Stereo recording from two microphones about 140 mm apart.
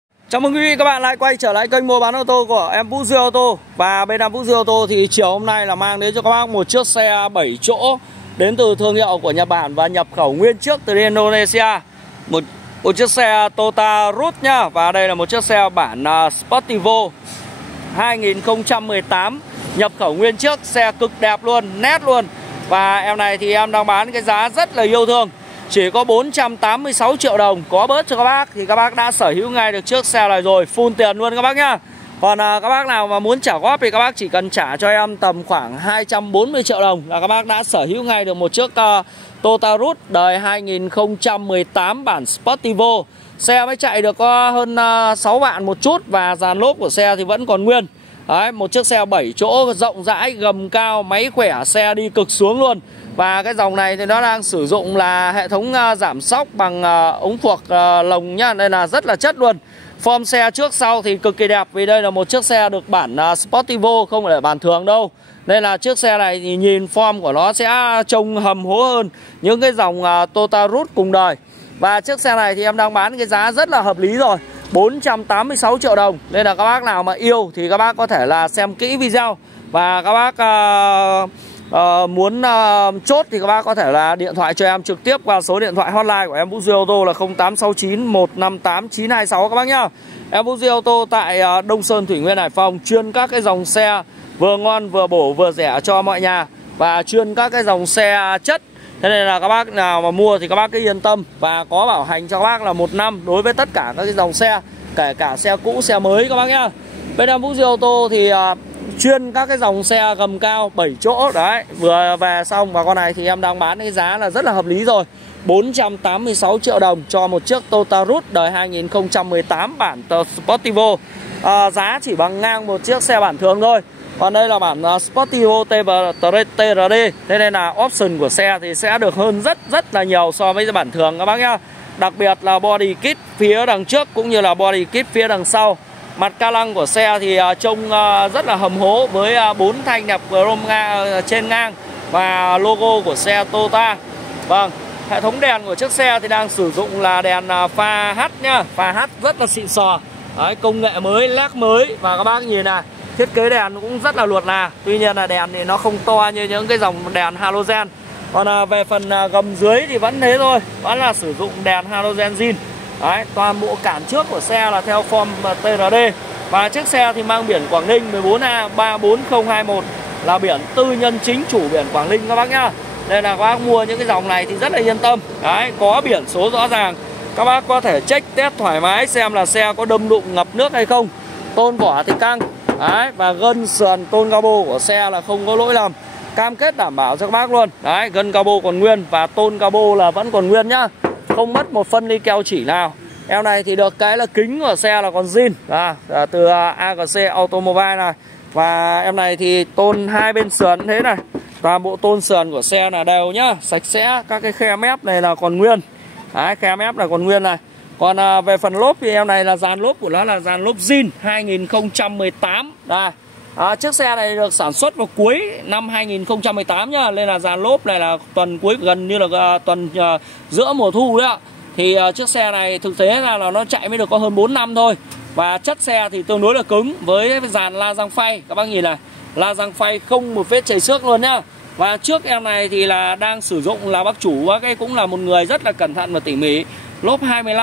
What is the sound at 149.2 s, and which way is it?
Speech, 45° right (ahead or behind).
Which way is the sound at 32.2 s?
20° right (ahead or behind).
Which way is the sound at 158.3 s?
35° right (ahead or behind).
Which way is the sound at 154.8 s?
15° left (ahead or behind).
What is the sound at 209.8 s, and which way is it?
Speech, 90° right.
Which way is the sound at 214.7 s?
55° right (ahead or behind).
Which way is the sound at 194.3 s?
10° right (ahead or behind).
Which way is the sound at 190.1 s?
15° right (ahead or behind).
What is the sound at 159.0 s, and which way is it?
Speech, 25° right (ahead or behind).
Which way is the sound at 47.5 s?
45° left (ahead or behind).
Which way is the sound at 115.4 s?
50° right (ahead or behind).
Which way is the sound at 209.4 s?
40° right (ahead or behind).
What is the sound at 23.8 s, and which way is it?
Speech, centre (ahead or behind).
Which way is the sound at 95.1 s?
25° left (ahead or behind).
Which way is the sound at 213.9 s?
25° right (ahead or behind).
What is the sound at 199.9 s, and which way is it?
Speech, 20° right (ahead or behind).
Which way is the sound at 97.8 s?
5° right (ahead or behind).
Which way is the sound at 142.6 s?
Centre (ahead or behind).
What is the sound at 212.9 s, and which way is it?
Speech, 30° right (ahead or behind).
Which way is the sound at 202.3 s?
30° right (ahead or behind).